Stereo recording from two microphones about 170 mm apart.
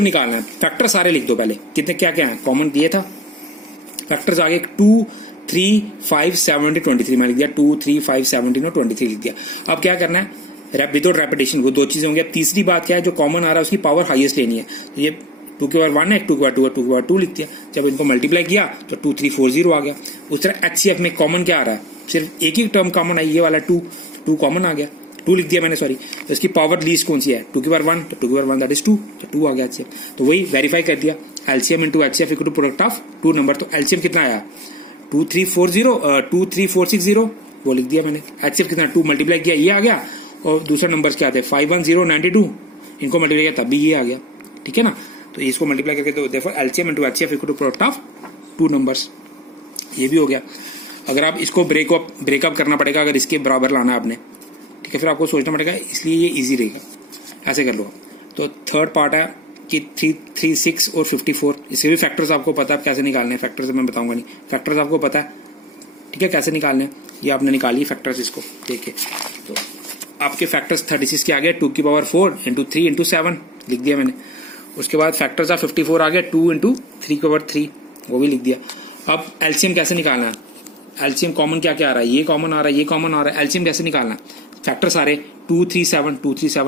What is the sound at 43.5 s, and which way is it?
A man's voice, 55° left (ahead or behind).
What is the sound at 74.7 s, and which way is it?
Speech, 35° left (ahead or behind).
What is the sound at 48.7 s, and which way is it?
Speech, 60° left (ahead or behind).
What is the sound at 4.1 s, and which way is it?
Speech, 50° left (ahead or behind).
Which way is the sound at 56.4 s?
50° left (ahead or behind).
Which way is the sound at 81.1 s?
70° left (ahead or behind).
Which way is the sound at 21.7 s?
50° left (ahead or behind).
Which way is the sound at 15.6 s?
50° left (ahead or behind).